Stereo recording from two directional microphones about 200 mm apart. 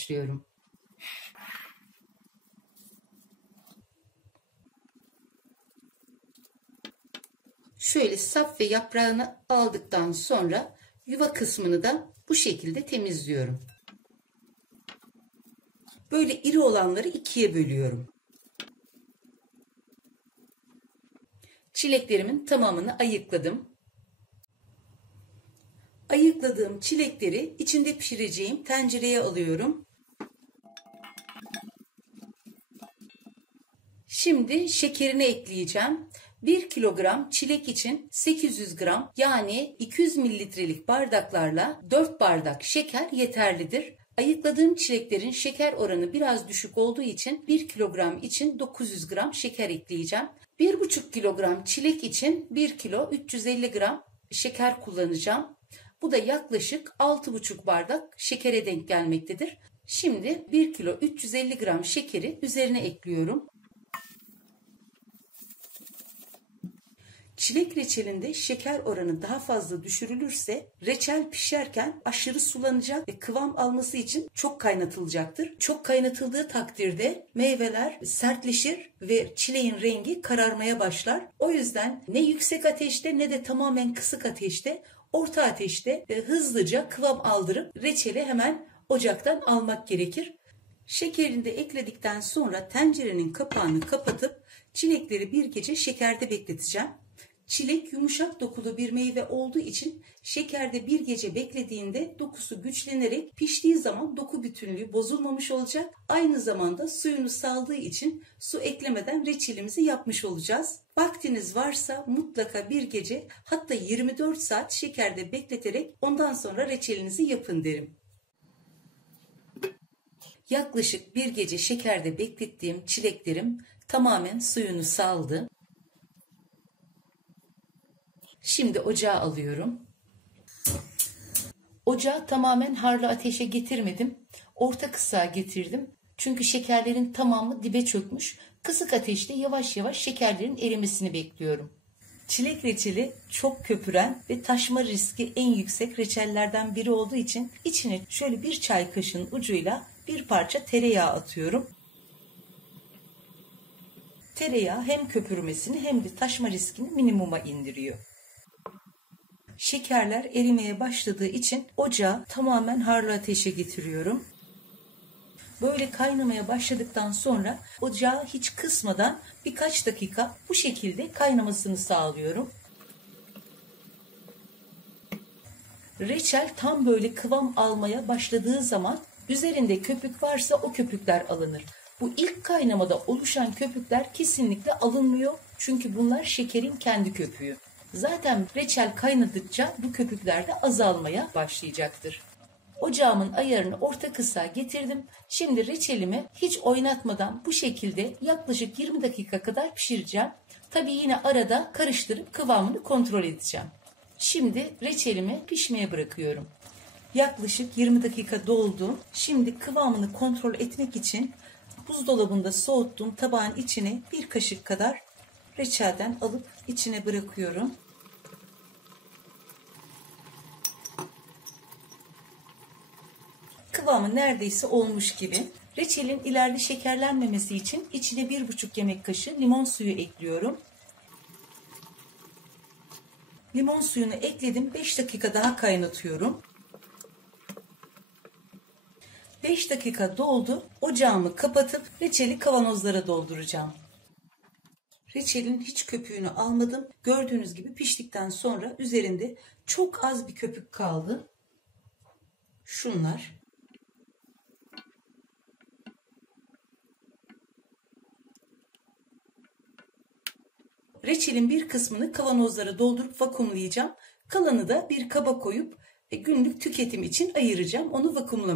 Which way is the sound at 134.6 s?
35° right (ahead or behind).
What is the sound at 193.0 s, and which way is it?
A woman's voice, 40° right (ahead or behind).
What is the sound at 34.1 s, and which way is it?
Speech, 50° right (ahead or behind).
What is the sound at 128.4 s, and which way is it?
Speech, 50° right (ahead or behind).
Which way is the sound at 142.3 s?
45° right (ahead or behind).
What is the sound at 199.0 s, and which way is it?
A woman's voice, 35° right (ahead or behind).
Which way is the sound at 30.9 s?
5° right (ahead or behind).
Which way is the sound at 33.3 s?
5° right (ahead or behind).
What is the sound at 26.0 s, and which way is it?
Speech, 55° right (ahead or behind).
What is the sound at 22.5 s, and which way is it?
Speech, 45° right (ahead or behind).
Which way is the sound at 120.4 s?
45° right (ahead or behind).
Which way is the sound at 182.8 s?
40° right (ahead or behind).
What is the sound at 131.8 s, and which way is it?
A woman's voice, 35° right (ahead or behind).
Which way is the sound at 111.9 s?
50° right (ahead or behind).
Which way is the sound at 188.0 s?
40° right (ahead or behind).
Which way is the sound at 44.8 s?
45° right (ahead or behind).